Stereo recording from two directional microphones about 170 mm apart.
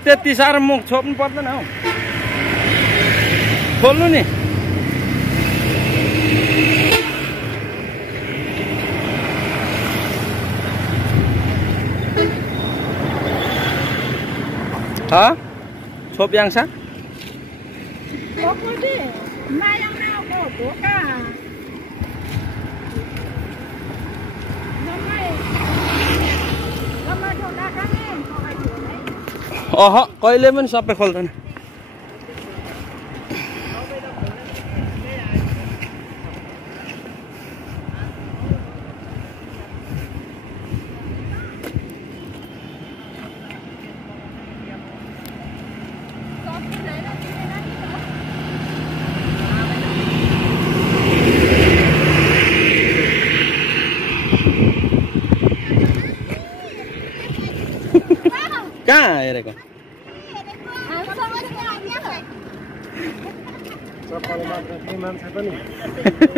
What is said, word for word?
त्यति साह्रो मुख छोप्नु पर्दैन हौ खोल्नु नि ह छोप yang sa Pokoknya nah yang mau buka अह कहिले पनि सबै खोल्दैन कहाँ हेरेको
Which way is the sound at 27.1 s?
25° left (ahead or behind).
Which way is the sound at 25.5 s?
25° left (ahead or behind).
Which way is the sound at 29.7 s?
20° left (ahead or behind).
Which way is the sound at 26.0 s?
45° left (ahead or behind).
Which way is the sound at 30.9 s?
10° left (ahead or behind).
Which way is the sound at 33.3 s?
25° left (ahead or behind).